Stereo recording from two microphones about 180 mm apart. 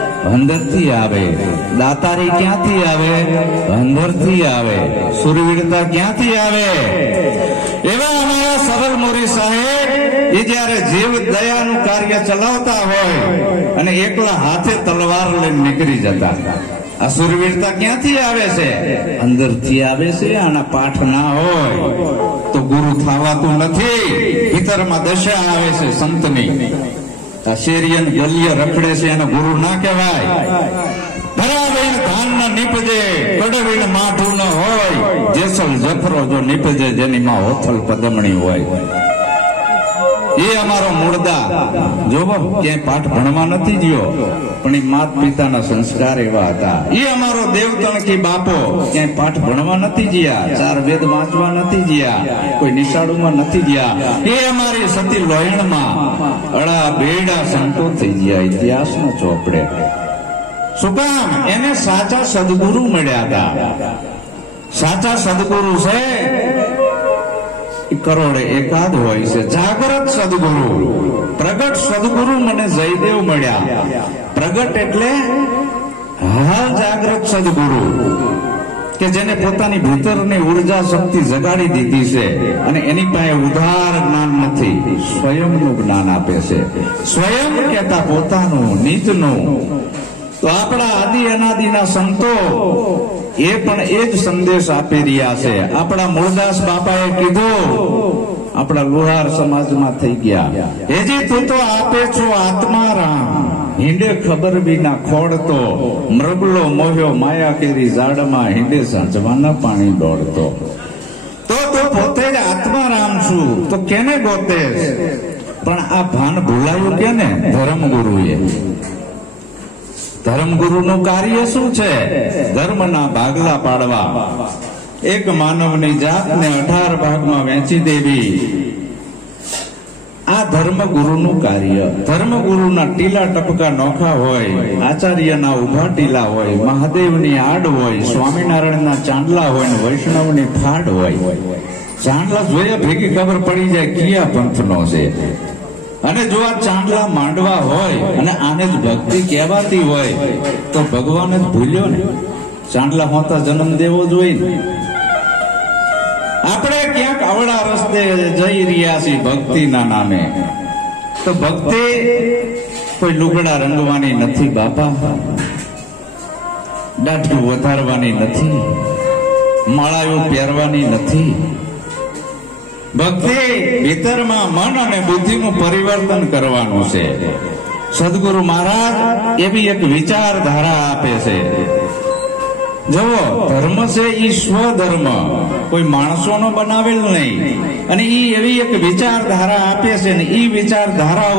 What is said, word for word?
અંદર થી આવે, દાતારી ક્યાંથી આવે? અંદર થી આવે. સુરવીરતા ક્યાંથી આવે? એવા અમારા સરળ મોરી સાહેબ એ જયારે જીવ દયાનું કાર્ય ચલાવતા હોય અને એકલા હાથે તલવાર લઈને નીકળી જતા. આ સુરવીરતા ક્યાંથી આવે છે? અંદરથી આવે છે. આના પાઠ ના હોય તો ગુરુ થવાતું નથી. ભીતરમાં દશા આવે છે સંતની. આ શેરિયન ગલિય રખડે છે એનો ગુરુ ના કહેવાય. ભરાવીને ધાન ના નીપજે, કડવીને માઠું ન હોય. જેસલ જફરો જો નીપજે જેની માં હોથલ પદમણી હોય. એ અમારો મૂળદા. જોવો ક્યાંય પાઠ ભણવા નથી ગયો પણ એ માત પિતાના સંસ્કાર એવા હતા. એ અમારો દેવતણકી બાપો ક્યાંય પાઠ ભણવા નથી ગયા, ચાર વેદ વાંચવા નથી ગયા, કોઈ નિશાળુમાં નથી ગયા. એ અમારી સતી લોહીણમાં અળા બેડા સંતો થઈ ગયા ઇતિહાસના ચોપડે. શું કામ? એને સાચા સદગુરુ મળ્યા હતા. સાચા સદગુરુ છે કરોડે એકાદ હોય છે. જાગૃત સદગુરુ, પ્રગટ સદગુરુ મને જયદેવ મળ્યા. પ્રગટ એટલે હાલ જાગૃત સદગુરુ કે જેને પોતાની ભીતરની ઉર્જા શક્તિ જગાડી દીધી છે અને એની પાસે ઉધાર જ્ઞાન નથી, સ્વયંનું જ્ઞાન આપે છે. સ્વયં કહેતા પોતાનું, નિજનું. તો આપણા આદિ અનાદિના સંતો એ પણ એ જ સંદેશ આપી રહ્યા છે. આપણા મૂળદાસ બાપાએ કીધું, આપણા લુહાર સમાજમાં થઈ ગયા, હેજી તું તો આપે છો આત્મારામ, હિંડે ખબર વિના ખોડતો, મૃગલો મોહ્યો માયા કેરી ઝાડમાં, હિંડે સાંચવાના પાણી દોડતો. તો તું પોતે જ આત્મારામ છું તો કેને ગોતેશ? પણ આ ભાન ભૂલાયું કેને? ધર્મગુરુએ. ધર્મગુરુનું કાર્ય શું છે? ધર્મના ભાગલા પાડવા. એક માનવની જાતને અઢાર ભાગમાં વહેંચી દેવી. આ ધર્મગુરુનું કાર્ય. ધર્મગુરુના ટીલા ટપકા નોખા હોય, આચાર્યના ઉભા ટીલા હોય, મહાદેવની આડ હોય, સ્વામિનારાયણના ચાંદલા હોય ને વૈષ્ણવની ફાડ હોય. ચાંદલા જોયા ભેગી ખબર પડી જાય કયા પંથનો છે. અને જો આ ચાંદલા માંડવા હોય અને આને જ ભક્તિ કહેવાતી હોય તો ભગવાન જ ભૂલ્યો ને. ચાંદલા હોતા જન્મ દેવો જોઈએ ને. આપણે ક્યાંક અવળા રસ્તે જઈ રહ્યા છીએ ભક્તિના નામે. તો ભક્તિ કોઈ લુગડા રંગવાની નથી બાપા, દાઢી વધારવાની નથી, માળાઓ પહેરવાની નથી. ભક્તિ ભીતરમાં મન અને બુદ્ધિનું પરિવર્તન કરવાનું છે. સદગુરુ મહારાજ એવી એક વિચારધારા આપે છે. જુઓ, ધર્મ છે ઈ સ્વધર્મ, કોઈ માણસોનો બનાવેલ નહીં. અને ઈ એવી એક વિચારધારા આપે છે ને ઈ વિચારધારા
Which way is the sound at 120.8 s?
40° left (ahead or behind).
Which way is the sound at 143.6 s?
40° left (ahead or behind).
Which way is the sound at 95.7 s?
40° left (ahead or behind).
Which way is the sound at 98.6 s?
40° left (ahead or behind).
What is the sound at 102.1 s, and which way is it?
A man's voice, 40° left (ahead or behind).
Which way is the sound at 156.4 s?
40° left (ahead or behind).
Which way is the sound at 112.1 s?
40° left (ahead or behind).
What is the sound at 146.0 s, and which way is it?
A man's voice, 40° left (ahead or behind).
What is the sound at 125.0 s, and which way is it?
A man's voice, 40° left (ahead or behind).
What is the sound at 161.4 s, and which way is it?
A man's voice, 40° left (ahead or behind).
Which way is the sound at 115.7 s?
40° left (ahead or behind).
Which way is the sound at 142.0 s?
40° left (ahead or behind).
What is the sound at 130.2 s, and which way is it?
A man's voice, 40° left (ahead or behind).